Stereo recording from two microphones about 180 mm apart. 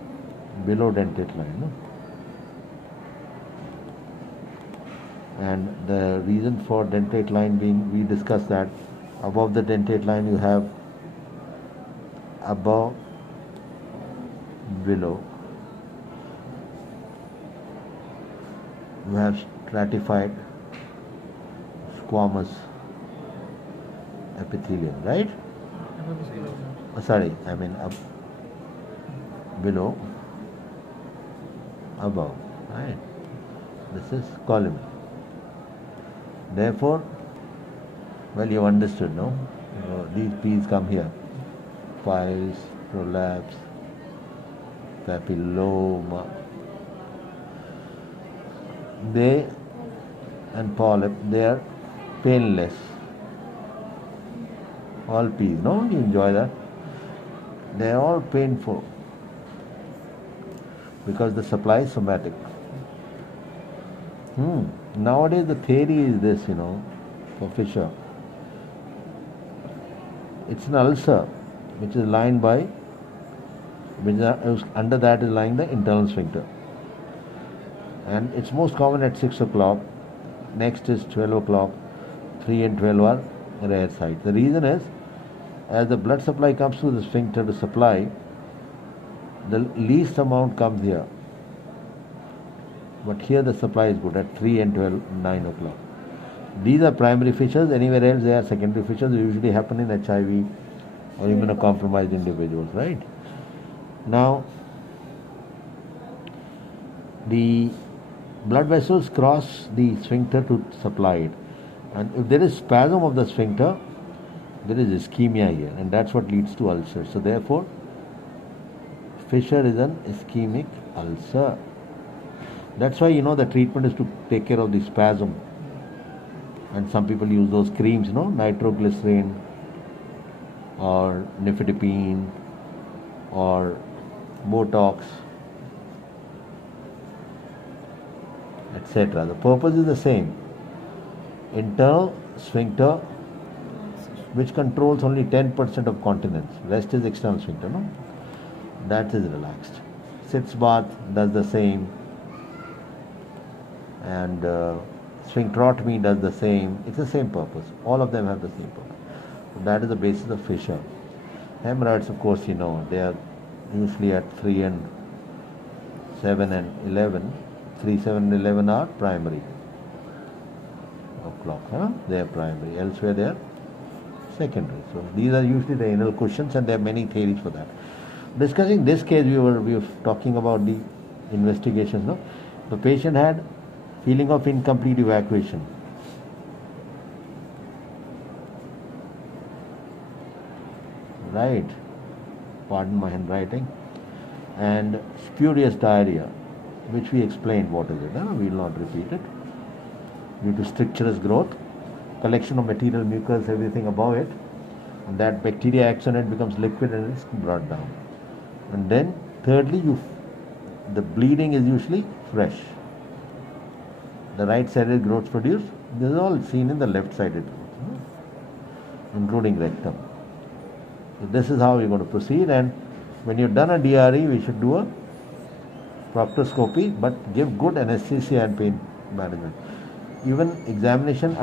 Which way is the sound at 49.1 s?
25° left (ahead or behind).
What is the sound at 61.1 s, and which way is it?
A man's voice, 20° left (ahead or behind).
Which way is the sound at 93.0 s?
30° left (ahead or behind).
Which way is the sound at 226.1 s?
20° left (ahead or behind).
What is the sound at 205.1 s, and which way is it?
Speech, 30° left (ahead or behind).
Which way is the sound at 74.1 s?
30° left (ahead or behind).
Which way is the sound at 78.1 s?
25° left (ahead or behind).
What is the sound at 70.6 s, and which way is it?
A man's voice, 30° left (ahead or behind).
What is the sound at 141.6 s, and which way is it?
Speech, 25° left (ahead or behind).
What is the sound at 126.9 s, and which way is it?
Speech, 30° left (ahead or behind).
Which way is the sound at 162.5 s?
30° left (ahead or behind).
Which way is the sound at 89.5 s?
30° left (ahead or behind).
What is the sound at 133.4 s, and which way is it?
Speech, 30° left (ahead or behind).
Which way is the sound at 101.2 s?
40° left (ahead or behind).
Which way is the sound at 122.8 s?
30° left (ahead or behind).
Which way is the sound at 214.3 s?
25° left (ahead or behind).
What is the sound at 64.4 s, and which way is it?
A man's voice, 25° left (ahead or behind).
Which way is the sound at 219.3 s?
25° left (ahead or behind).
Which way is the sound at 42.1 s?
20° left (ahead or behind).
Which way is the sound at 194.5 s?
30° left (ahead or behind).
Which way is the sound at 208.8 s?
25° left (ahead or behind).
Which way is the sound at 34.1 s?
20° left (ahead or behind).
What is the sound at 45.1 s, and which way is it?
Speech, 30° left (ahead or behind).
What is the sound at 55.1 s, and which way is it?
A man's voice, 25° left (ahead or behind).